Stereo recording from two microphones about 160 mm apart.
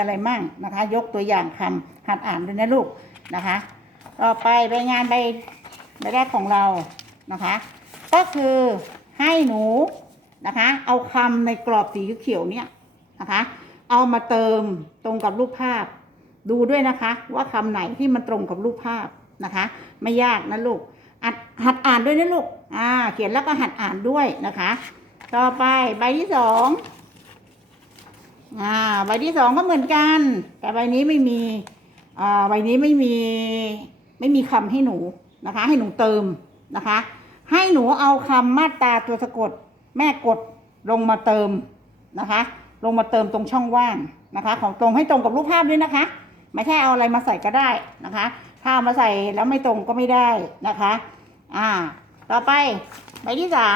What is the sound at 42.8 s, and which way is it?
A woman's voice, 35° right (ahead or behind).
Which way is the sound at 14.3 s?
50° right (ahead or behind).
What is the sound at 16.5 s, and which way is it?
A woman's voice, 35° right (ahead or behind).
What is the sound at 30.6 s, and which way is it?
A woman's voice, 45° right (ahead or behind).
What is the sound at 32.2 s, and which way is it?
Speech, 30° right (ahead or behind).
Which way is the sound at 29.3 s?
35° right (ahead or behind).